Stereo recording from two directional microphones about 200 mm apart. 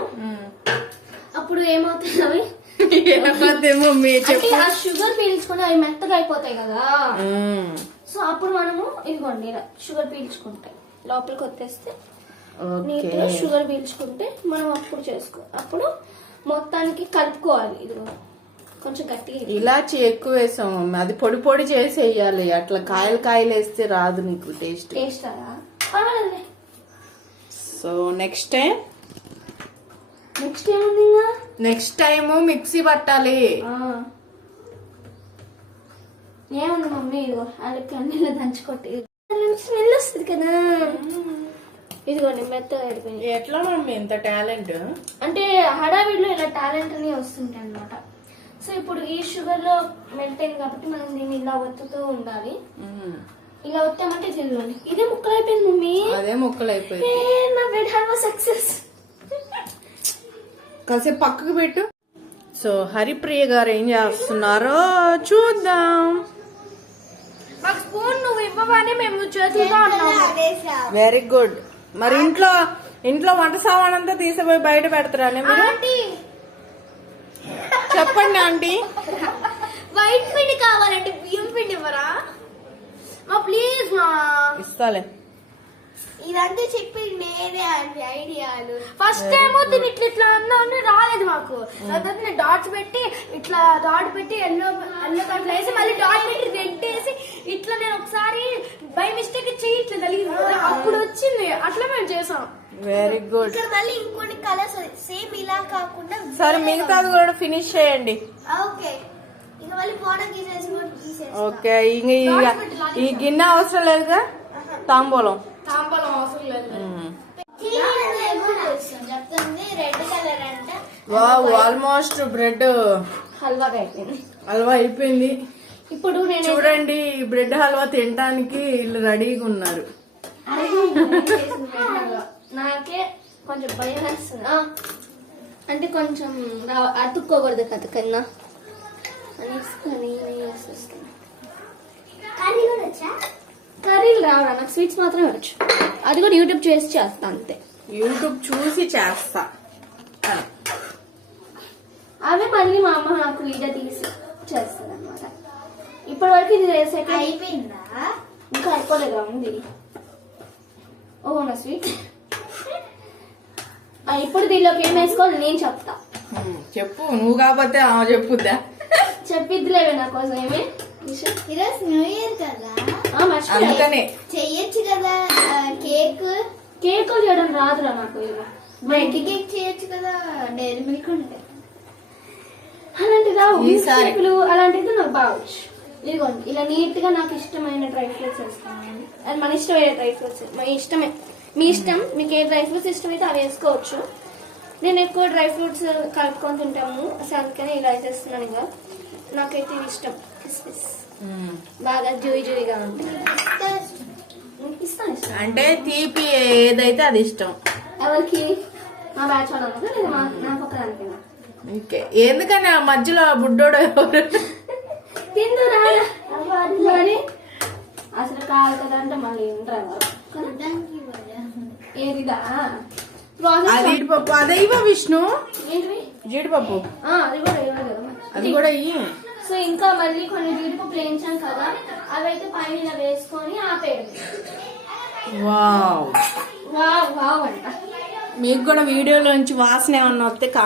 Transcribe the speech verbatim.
అప్పుడు ఏమవుతాయి అవి ఆ షుగర్ పీల్చుకుని అవి మెత్తగా అయిపోతాయి కదా. సో అప్పుడు మనము ఇదిగోండి షుగర్ పీల్చుకుంటాయి లోపలికి వచ్చేస్తే నీట్గా షుగర్ పీల్చుకుంటే మనం అప్పుడు చేసుకో అప్పుడు మొత్తానికి కలుపుకోవాలి. ఇదిగో కొంచెం గట్టిగా ఇలాచి ఎక్కువ వేసాం, అది పొడి పొడి చేసి వేయాలి. అట్లా కాయలు కాయలు వేస్తే రాదు నీకు taste. Taste so next time next ఏముంది నెక్స్ట్ టైం మిక్సీ పట్టాలి. ఏముంది మమ్మీ ఇదిగో వాళ్ళకి అన్నిలో దంచుకొట్టి స్మెల్ వస్తుంది కదా. ఇదిగోండి మెత్తగా అయిపోయింది. ఎట్లా మమ్మీ ఇంత టాలెంట్ అంటే హడావిడిలో ఇలా టాలెంట్ అని వస్తుంటాయి అనమాట. సో ఇప్పుడు ఈ షుగర్ లో మెల్ట్ అయింది కాబట్టి మనం దీన్ని ఇలా ఒత్తుతూ ఉండాలి. ఇలా ఒత్తామంటే తినలోని ఇదే ముక్కలు అయిపోయింది మమ్మీ. అదే ముక్కలు అయిపోయింది. నా బ్రెడ్ హల్వా సక్సెస్. కాసేపు పక్కకు పెట్టు. సో హరిప్రియ గారు ఏం చేస్తున్నారో చూద్దాం. స్పూన్ నువ్వు ఇవ్వగానే మేము చేతులతో ఉన్నాం. Very good. మరి ఇంట్లో ఇంట్లో వంట సామాన్ అంతా తీసిపోయి బయట పెడతారా మీరు? చెప్పండి ఆంటీ. వైట్ పిండి కావాలంటే బియ్యం పిండి ఇవ్వరా ప్లీజ్? మా ఇస్తాలే. ఇదంతా చెప్పి నేనే ఐడియాలు. ఫస్ట్ టైం దీన్ని ఇట్లా ఇట్లా అన్నా రాలేదు మాకు. నేను డాట్స్ పెట్టి ఇట్లా డాట్ పెట్టి ఎల్లో ఎల్లో దాంట్లో వేసి మళ్ళీ డాట్ పెట్టి రెడ్ వేసి ఇట్లా నేను ఒకసారి బై మిస్టేక్ చెయ్యి ఇట్లా కలిగి అప్పుడు వచ్చింది. అట్లా మేము చేసాం. Very good. ఇక్కడ మళ్ళీ ఇంకొన్ని కలర్స్ సేమ్ ఇలా కాకుండా సరే మిగతాది కూడా ఫినిష్ చేయండి. ఓకే. ఇక మళ్ళీ బోర్డర్ గీసేసి గీసేసి ఓకే. ఈ గిన్నె అవసరం లేదుగా. తాంబూలం తాంబూలం అవసరం లేదు. రెడ్ కలర్ అంటే వావ్ ఆల్మోస్ట్ బ్రెడ్ హల్వా అయిపోయింది. హల్వా అయిపోయింది. ఇప్పుడు నేను చూడండి బ్రెడ్ హల్వా తినడానికి వీళ్ళు రెడీగా ఉన్నారు. నాకే కొంచెం భయం వేస్తుంది. అంటే కొంచెం అతుక్కోకూడదు కదా కన్నా అనేసుకొని కర్రీలు రావడా నాకు స్వీట్స్ మాత్రమే వచ్చు. అది కూడా యూట్యూబ్ చేసి చేస్తా అంతే. యూట్యూబ్ చూసి చేస్తా. అవి మళ్ళీ మా అమ్మ నాకు వీడియో తీసి చేస్తుంది అనమాట. ఇప్పటి వరకు ఇది సెకండ్ అయిపోయిందా? ఇంకా అయిపోలేదా ఉంది. ఓ నా స్వీట్. ఇప్పుడు దీనిలోకి ఏం వేసుకోవాలి నేను చెప్తా. చెప్పు. నువ్వు కాకపోతే చెప్పుద్దా? చెప్పిద్దిలేవే నా కోసం ఏమే. ఈరోజు న్యూ ఇయర్ కదా అందుకనే చెయ్యొచ్చు కదా. కేక్ కేక్ చేయడం రాదురా మాకు. బ్రెడ్ కేక్ చేయొచ్చు కదా. డైరీ మిల్క్ ఉంటాయి అలాంటిది అలాంటిది నాకు బాగొచ్చు. ఇదిగోండి ఇలా నీట్ గా నాకు ఇష్టమైన డ్రై ఫ్రూట్స్ వేసుకోవాలి. అది మన ఇష్టమైన డ్రై ఫ్రూట్స్ మన ఇష్టమే. మీ ఇష్టం. మీకు ఏ డ్రై ఫ్రూట్స్ ఇష్టం అయితే అవి వేసుకోవచ్చు. నేను ఎక్కువ డ్రై ఫ్రూట్స్ కలుపుకొని తింటాము. అసలు అందుకని ఇలా చేస్తున్నాను. ఇక నాకైతే ఇవి ఇష్టం. కిస్మిస్ బాగా జూయి జూయిగా ఉంటుంది. ఇస్తాను ఇష్టం అంటే తీపి ఏదైతే అది ఇష్టం. ఎవరికి? మా బ్యాచ్ వాళ్ళు లేదా నాకు ఒక్కదానికి? ఓకే. ఎందుకని ఆ మధ్యలో బుడ్డోడు ఎవరు తిందు రాని అసలు కాదు కదా అంటే మళ్ళీ ఏదిదా జీడిపప్పు అదే ఇవ్వ విష్ణు. జీడిపప్పు అది కూడా ఇవ్వదు కదా. అది కూడా ఇయ్యి. సో ఇంకా మళ్ళీ కొన్ని జీడిపప్పు వేయించాం కదా అవైతే పైన ఇలా వేసుకొని ఆపేయండి. వావ్ వావ్ వావ్ అంట. మీకు కూడా వీడియోలోంచి వాసన ఏమన్నా వస్తే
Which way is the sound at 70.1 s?
25° right (ahead or behind).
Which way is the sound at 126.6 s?
10° right (ahead or behind).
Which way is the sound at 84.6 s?
10° right (ahead or behind).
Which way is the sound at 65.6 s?
5° right (ahead or behind).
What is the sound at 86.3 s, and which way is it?
A child's voice, 20° right (ahead or behind).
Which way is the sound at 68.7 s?
Centre (ahead or behind).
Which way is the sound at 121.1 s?
15° right (ahead or behind).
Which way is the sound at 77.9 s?
Centre (ahead or behind).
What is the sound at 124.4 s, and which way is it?
Speech, 15° right (ahead or behind).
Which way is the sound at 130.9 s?
10° right (ahead or behind).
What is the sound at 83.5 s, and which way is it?
A woman's voice, 5° left (ahead or behind).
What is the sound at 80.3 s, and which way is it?
A woman's voice, centre (ahead or behind).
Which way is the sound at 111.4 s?
10° right (ahead or behind).